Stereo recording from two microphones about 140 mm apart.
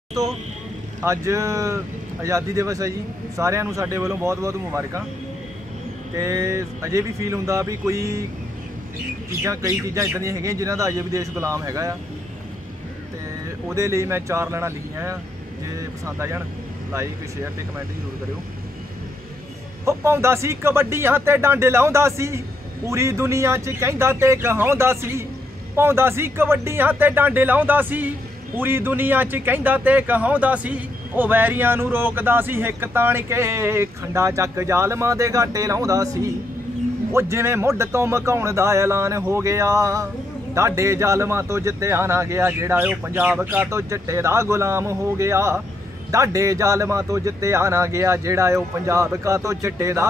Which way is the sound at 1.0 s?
20° right (ahead or behind).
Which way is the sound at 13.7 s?
20° right (ahead or behind).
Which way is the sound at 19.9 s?
20° right (ahead or behind).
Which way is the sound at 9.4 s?
20° right (ahead or behind).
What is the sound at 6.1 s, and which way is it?
Speech, 20° right (ahead or behind).